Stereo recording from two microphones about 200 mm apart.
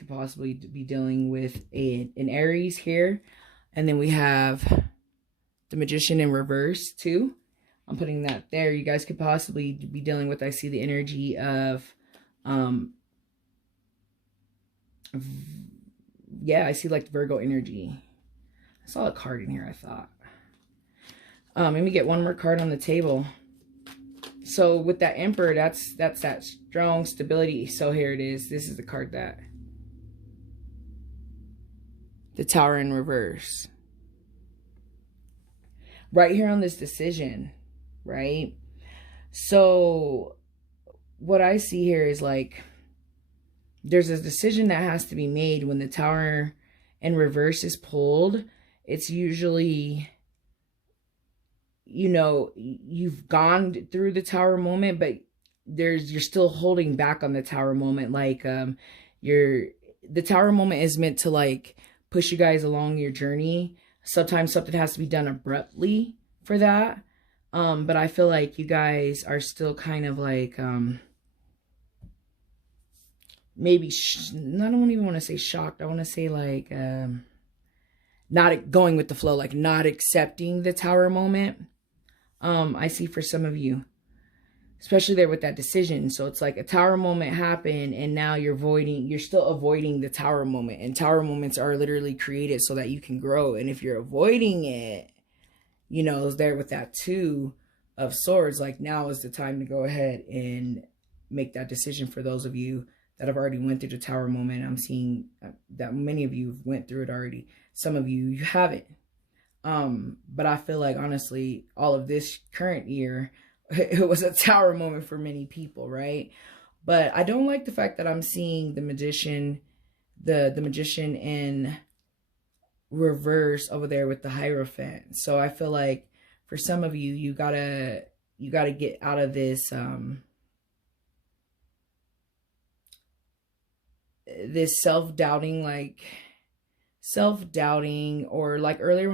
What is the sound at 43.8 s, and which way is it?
Speech, 55° right (ahead or behind).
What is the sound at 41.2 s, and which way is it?
Speech, 50° right (ahead or behind).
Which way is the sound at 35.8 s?
55° right (ahead or behind).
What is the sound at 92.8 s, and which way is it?
Speech, 40° right (ahead or behind).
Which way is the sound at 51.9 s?
55° right (ahead or behind).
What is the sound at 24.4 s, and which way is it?
Speech, 55° right (ahead or behind).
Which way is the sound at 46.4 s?
55° right (ahead or behind).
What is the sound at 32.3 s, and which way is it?
Speech, 40° right (ahead or behind).